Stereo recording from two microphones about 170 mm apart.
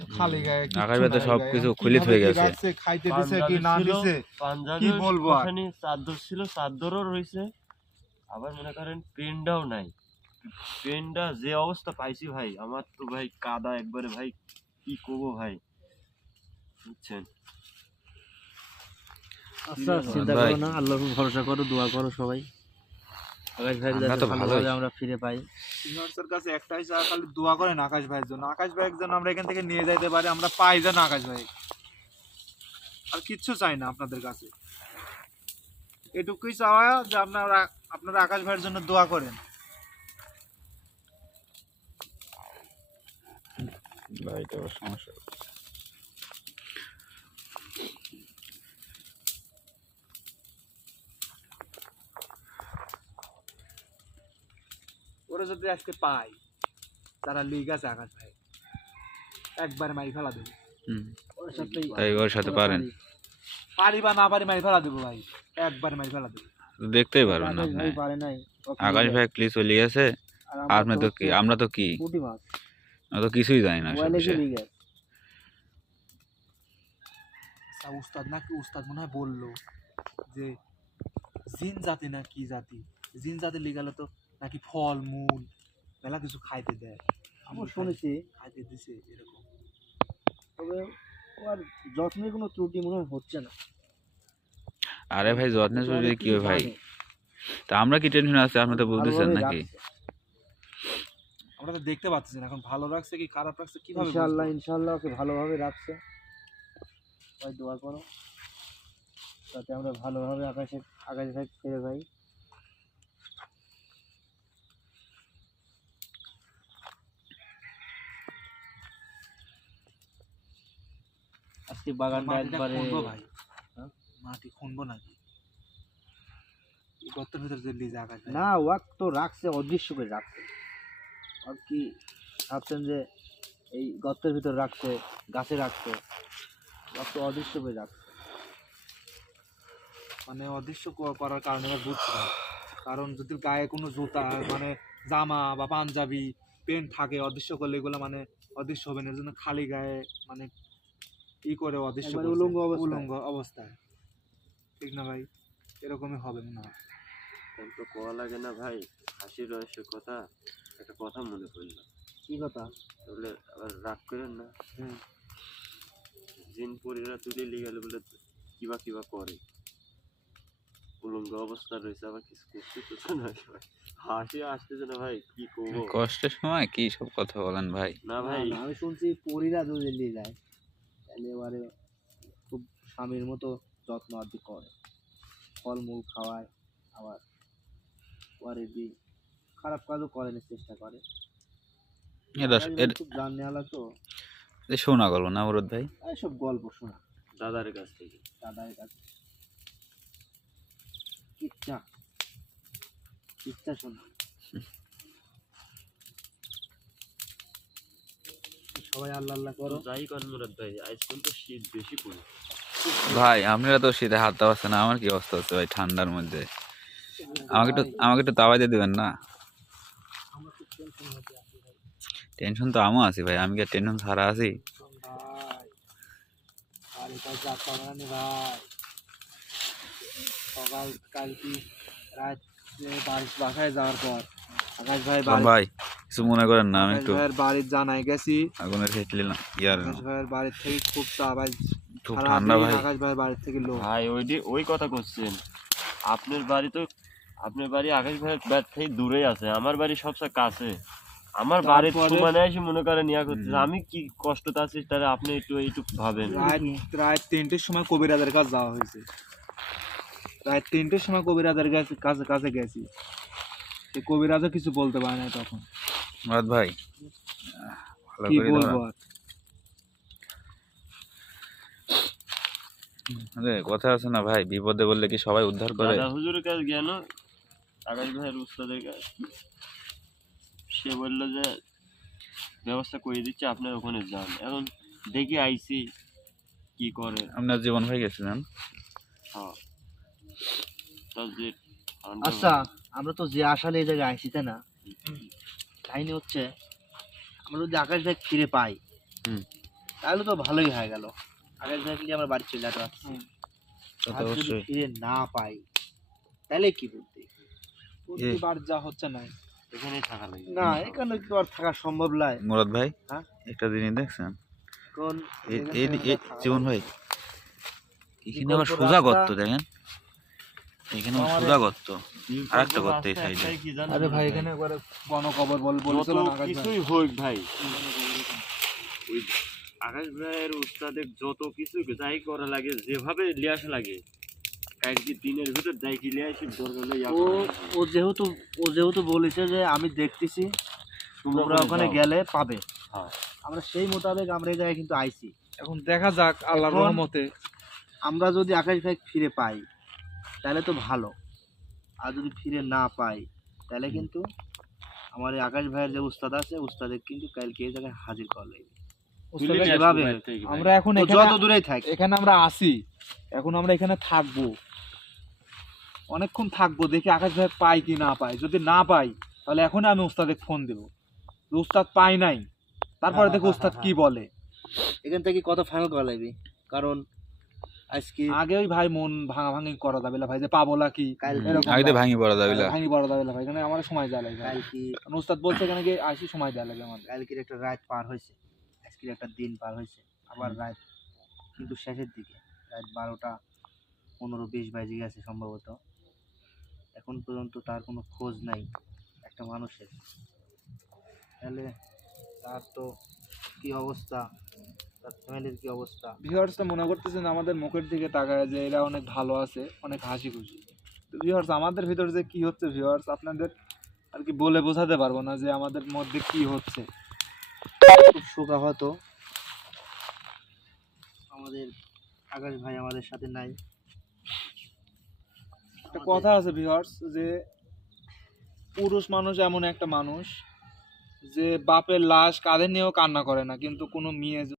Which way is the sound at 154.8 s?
45° left (ahead or behind).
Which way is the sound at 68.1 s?
30° left (ahead or behind).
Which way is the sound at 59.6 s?
35° left (ahead or behind).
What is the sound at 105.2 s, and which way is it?
Speech, 50° left (ahead or behind).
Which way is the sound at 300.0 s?
10° right (ahead or behind).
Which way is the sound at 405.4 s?
45° left (ahead or behind).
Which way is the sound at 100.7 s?
10° left (ahead or behind).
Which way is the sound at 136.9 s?
5° left (ahead or behind).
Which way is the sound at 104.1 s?
15° left (ahead or behind).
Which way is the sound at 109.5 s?
30° left (ahead or behind).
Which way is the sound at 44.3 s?
25° right (ahead or behind).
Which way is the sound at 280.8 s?
15° left (ahead or behind).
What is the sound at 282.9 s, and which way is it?
Speech, 10° left (ahead or behind).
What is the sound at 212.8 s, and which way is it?
Speech, 20° left (ahead or behind).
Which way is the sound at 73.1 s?
5° left (ahead or behind).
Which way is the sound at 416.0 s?
Centre (ahead or behind).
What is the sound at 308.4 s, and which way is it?
Speech, 45° left (ahead or behind).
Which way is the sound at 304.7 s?
30° right (ahead or behind).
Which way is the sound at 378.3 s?
20° left (ahead or behind).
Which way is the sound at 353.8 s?
15° left (ahead or behind).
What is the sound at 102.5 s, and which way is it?
Speech, 45° left (ahead or behind).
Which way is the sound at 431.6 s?
45° left (ahead or behind).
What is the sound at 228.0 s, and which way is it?
Speech, 30° left (ahead or behind).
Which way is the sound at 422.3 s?
5° left (ahead or behind).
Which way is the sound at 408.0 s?
35° left (ahead or behind).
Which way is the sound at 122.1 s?
35° left (ahead or behind).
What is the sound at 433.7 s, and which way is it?
Speech, 15° left (ahead or behind).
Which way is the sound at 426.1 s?
50° left (ahead or behind).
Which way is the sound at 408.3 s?
5° left (ahead or behind).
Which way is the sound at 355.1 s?
15° left (ahead or behind).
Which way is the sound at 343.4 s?
15° left (ahead or behind).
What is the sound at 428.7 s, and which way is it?
Speech, 45° left (ahead or behind).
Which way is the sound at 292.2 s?
5° right (ahead or behind).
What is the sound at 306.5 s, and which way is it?
Speech, 35° right (ahead or behind).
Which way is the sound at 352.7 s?
25° left (ahead or behind).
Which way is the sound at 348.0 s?
5° right (ahead or behind).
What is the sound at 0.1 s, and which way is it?
Speech, 35° left (ahead or behind).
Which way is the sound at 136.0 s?
25° right (ahead or behind).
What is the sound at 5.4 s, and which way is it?
Speech, centre (ahead or behind).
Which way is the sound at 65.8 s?
40° left (ahead or behind).